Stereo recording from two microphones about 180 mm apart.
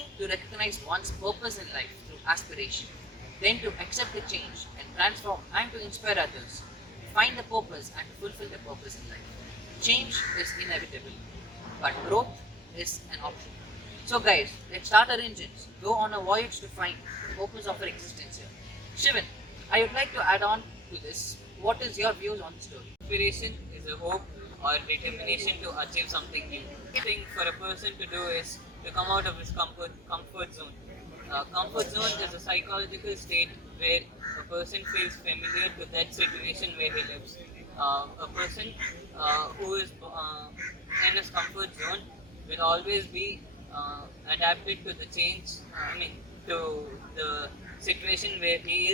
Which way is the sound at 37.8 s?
10° right (ahead or behind).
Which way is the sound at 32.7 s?
15° right (ahead or behind).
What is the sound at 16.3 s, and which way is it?
Speech, 5° right (ahead or behind).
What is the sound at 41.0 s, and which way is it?
Speech, 15° right (ahead or behind).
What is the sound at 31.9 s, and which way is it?
Speech, 15° right (ahead or behind).